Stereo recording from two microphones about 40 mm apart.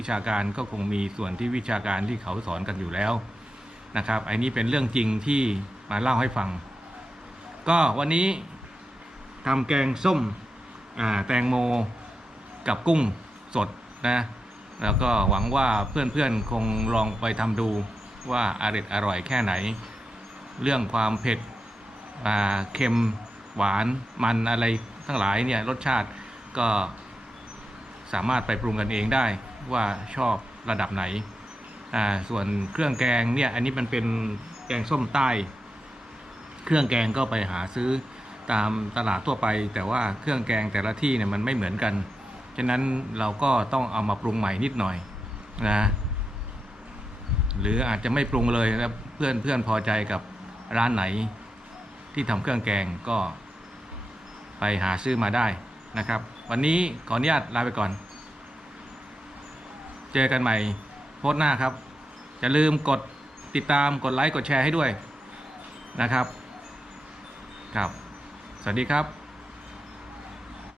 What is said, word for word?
วิชาการก็คงมีส่วนที่วิชาการที่เขาสอนกันอยู่แล้วนะครับอันนี้เป็นเรื่องจริงที่มาเล่าให้ฟังก็วันนี้ทำแกงส้มแตงโมกับกุ้งสดนะแล้วก็หวังว่าเพื่อนๆคงลองไปทำดูว่าอร่อยอร่อยแค่ไหนเรื่องความเผ็ดเค็มหวานมันอะไรทั้งหลายเนี่ยรสชาติก็สามารถไปปรุงกันเองได้ว่าชอบระดับไหนอ่าส่วนเครื่องแกงเนี่ยอันนี้มันเป็นแกงส้มใต้เครื่องแกงก็ไปหาซื้อตามตลาดทั่วไปแต่ว่าเครื่องแกงแต่ละที่เนี่ยมันไม่เหมือนกันฉะนั้นเราก็ต้องเอามาปรุงใหม่นิดหน่อยนะหรืออาจจะไม่ปรุงเลยแล้วเพื่อนเพื่อนพอใจกับร้านไหนที่ทำเครื่องแกงก็ไปหาซื้อมาได้นะครับวันนี้ขออนุญาตลาไปก่อนเจอกันใหม่โพสต์หน้าครับอย่าลืมกดติดตามกดไลค์กดแชร์ให้ด้วยนะครับครับสวัสดีครับ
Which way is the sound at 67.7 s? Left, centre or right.
Right.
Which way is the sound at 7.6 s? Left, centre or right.
Right.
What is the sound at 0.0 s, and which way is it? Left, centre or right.
Speech, right.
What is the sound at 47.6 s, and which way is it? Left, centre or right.
Speech, right.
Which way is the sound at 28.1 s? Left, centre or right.
Right.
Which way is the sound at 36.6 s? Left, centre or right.
Right.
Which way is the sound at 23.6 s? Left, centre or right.
Right.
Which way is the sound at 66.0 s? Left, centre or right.
Right.